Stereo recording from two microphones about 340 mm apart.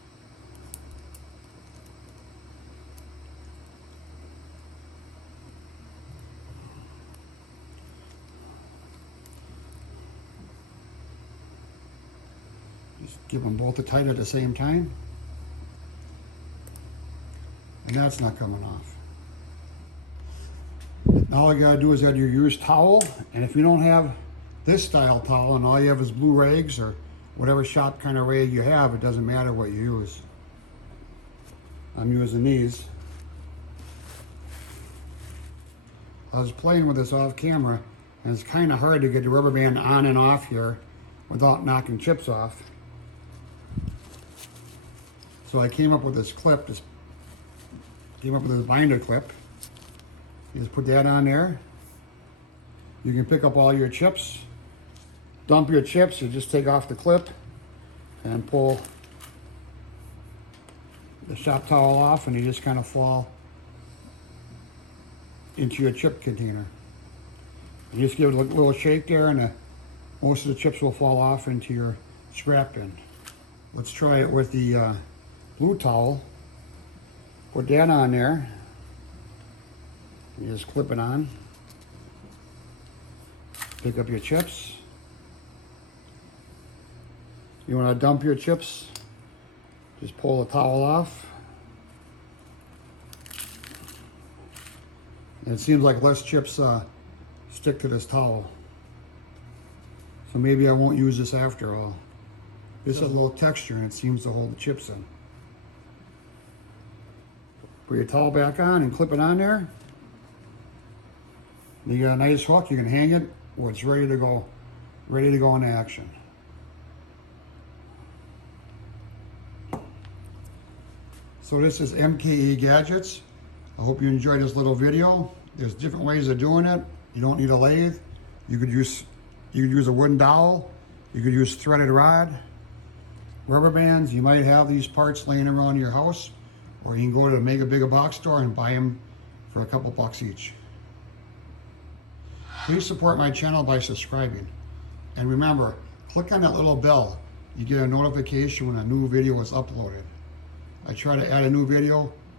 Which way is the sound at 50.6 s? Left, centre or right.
Left.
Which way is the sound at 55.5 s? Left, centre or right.
Left.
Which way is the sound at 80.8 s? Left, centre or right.
Left.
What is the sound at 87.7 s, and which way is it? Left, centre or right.
Speech, left.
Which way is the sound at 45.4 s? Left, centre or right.
Left.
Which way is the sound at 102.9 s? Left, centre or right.
Left.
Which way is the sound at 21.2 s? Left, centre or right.
Left.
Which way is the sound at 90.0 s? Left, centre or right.
Left.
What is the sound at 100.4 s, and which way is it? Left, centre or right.
Speech, left.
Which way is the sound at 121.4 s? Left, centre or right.
Left.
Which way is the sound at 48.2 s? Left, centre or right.
Left.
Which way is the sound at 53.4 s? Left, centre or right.
Left.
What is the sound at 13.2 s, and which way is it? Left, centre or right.
Speech, left.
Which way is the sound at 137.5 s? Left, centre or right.
Centre.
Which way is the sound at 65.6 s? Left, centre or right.
Left.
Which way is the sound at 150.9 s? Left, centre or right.
Centre.